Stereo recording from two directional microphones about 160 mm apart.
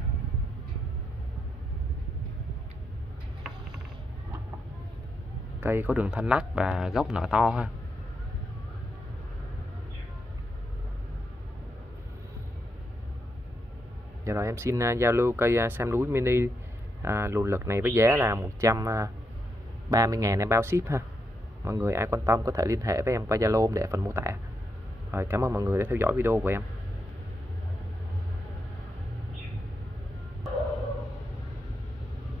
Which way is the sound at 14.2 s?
15° right (ahead or behind).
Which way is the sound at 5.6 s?
15° right (ahead or behind).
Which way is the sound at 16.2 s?
15° right (ahead or behind).